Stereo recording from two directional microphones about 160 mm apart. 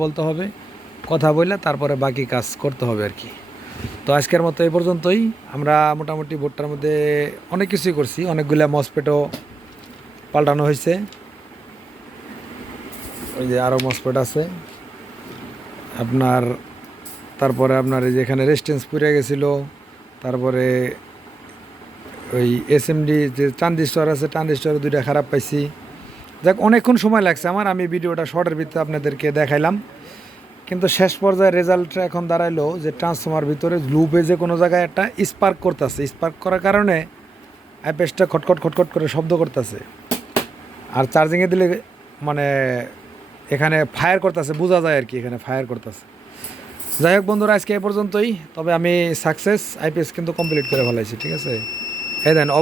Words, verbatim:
বলতে হবে, কথা বলে তারপরে বাকি কাজ করতে হবে আর কি। তো আজকের মতো এই পর্যন্তই। আমরা মোটামুটি বোর্ডটার মধ্যে অনেক কিছুই করছি, অনেকগুলো মসপেটও পাল্টানো হয়েছে। ওই যে আরও মসপেট আছে আপনার, তারপরে আপনার এই যে এখানে রেজিস্ট্যান্স পুড়ে গেছিলো, তারপরে ওই এসএমডি যে ট্রানজিস্টর আছে ট্রানজিস্টর দুইটা খারাপ পাইছি। যাক অনেকক্ষণ সময় লাগছে আমার, আমি ভিডিওটা শর্টের ভিতরে আপনাদেরকে দেখাইলাম, কিন্তু শেষ পর্যায়ে রেজাল্টটা এখন দাঁড়াইলো যে ট্রান্সফর্মার ভিতরে লুপে যে কোনো জায়গায় একটা স্পার্ক করতেছে, স্পার্ক করার কারণে আইপিএসটা খটখট খটখট করে শব্দ করতেছে। আর চার্জিংয়ে দিলে মানে এখানে ফায়ার করতেছে, বোঝা যায় আর কি এখানে ফায়ার করতেছে। যাই হোক বন্ধুরা, আজকে এ পর্যন্তই। তবে আমি সাকসেস আইপিএস কিন্তু কমপ্লিট করে ফেলাইছি, ঠিক আছে। এই দেন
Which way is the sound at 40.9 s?
15° left (ahead or behind).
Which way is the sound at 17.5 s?
10° left (ahead or behind).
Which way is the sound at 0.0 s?
25° left (ahead or behind).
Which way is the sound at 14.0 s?
Centre (ahead or behind).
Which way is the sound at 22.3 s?
5° left (ahead or behind).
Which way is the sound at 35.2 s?
Centre (ahead or behind).